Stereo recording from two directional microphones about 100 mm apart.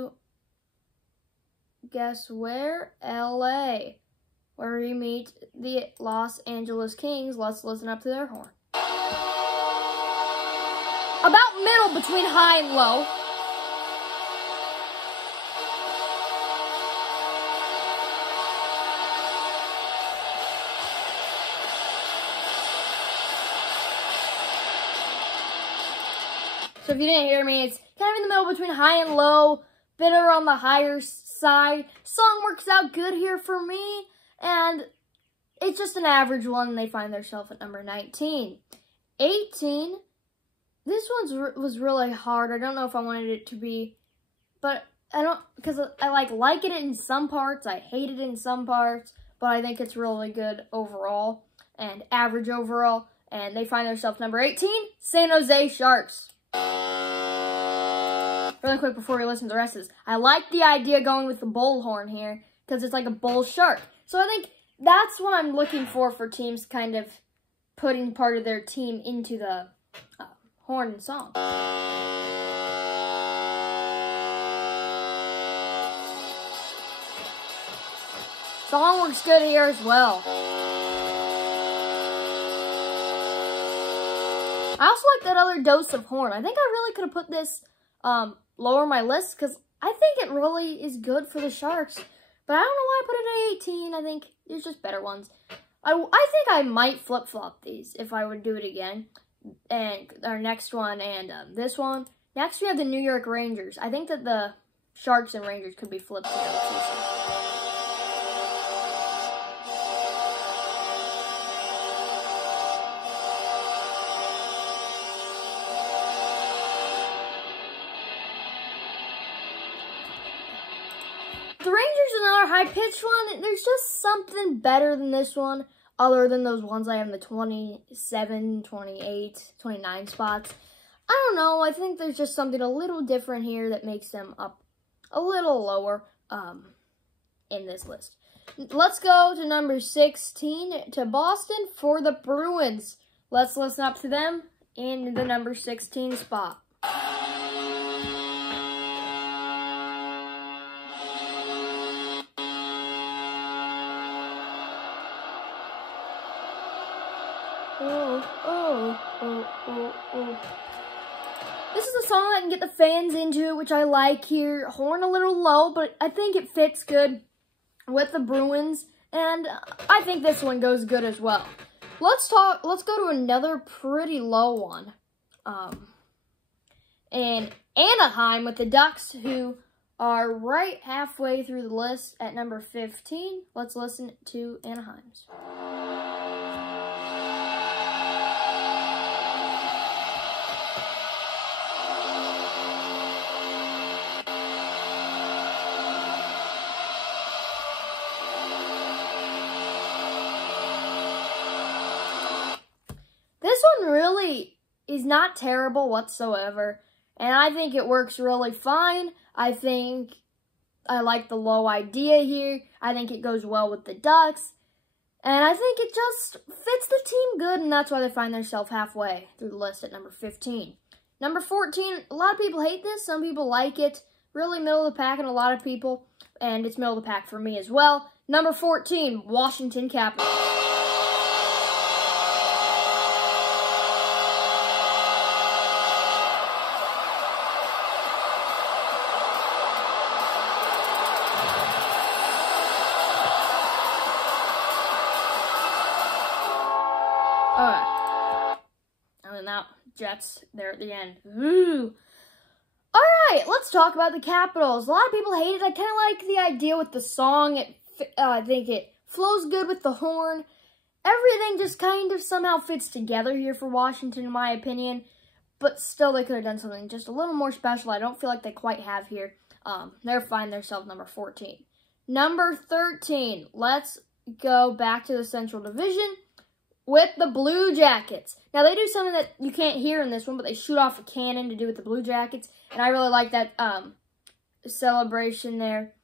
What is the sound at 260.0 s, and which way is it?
Speech, 45° left (ahead or behind).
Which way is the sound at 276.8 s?
30° left (ahead or behind).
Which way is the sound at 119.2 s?
45° left (ahead or behind).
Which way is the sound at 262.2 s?
25° left (ahead or behind).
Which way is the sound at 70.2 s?
25° left (ahead or behind).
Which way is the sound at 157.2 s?
45° left (ahead or behind).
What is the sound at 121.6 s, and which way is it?
Speech, 15° left (ahead or behind).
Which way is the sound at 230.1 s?
45° left (ahead or behind).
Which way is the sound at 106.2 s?
45° left (ahead or behind).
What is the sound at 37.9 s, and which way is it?
A woman's voice, 35° left (ahead or behind).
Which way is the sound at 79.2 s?
20° left (ahead or behind).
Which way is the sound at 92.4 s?
25° left (ahead or behind).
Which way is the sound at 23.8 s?
45° left (ahead or behind).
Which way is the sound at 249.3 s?
25° left (ahead or behind).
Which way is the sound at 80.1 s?
45° left (ahead or behind).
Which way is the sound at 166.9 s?
15° left (ahead or behind).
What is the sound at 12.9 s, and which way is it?
Music, 45° left (ahead or behind).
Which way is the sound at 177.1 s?
30° left (ahead or behind).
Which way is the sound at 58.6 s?
20° left (ahead or behind).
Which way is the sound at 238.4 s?
45° left (ahead or behind).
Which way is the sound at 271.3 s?
35° left (ahead or behind).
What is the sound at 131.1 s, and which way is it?
A woman's voice, 40° left (ahead or behind).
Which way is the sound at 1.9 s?
30° left (ahead or behind).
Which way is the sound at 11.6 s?
20° left (ahead or behind).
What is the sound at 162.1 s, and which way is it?
Speech, 20° left (ahead or behind).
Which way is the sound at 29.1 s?
20° left (ahead or behind).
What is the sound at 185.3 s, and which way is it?
Music, 45° left (ahead or behind).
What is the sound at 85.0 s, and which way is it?
A woman's voice, 25° left (ahead or behind).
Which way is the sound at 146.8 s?
50° left (ahead or behind).